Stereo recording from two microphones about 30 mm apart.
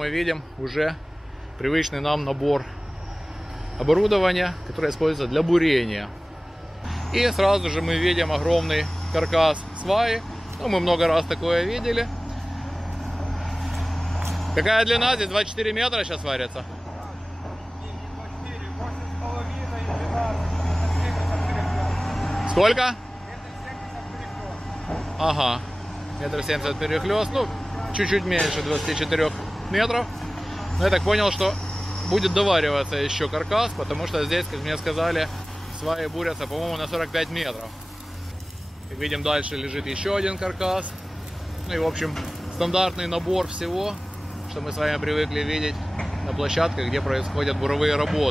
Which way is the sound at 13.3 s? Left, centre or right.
Centre.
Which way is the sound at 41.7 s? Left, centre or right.
Centre.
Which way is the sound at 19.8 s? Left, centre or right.
Centre.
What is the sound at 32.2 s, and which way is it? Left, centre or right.
Speech, centre.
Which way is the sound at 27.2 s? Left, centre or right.
Centre.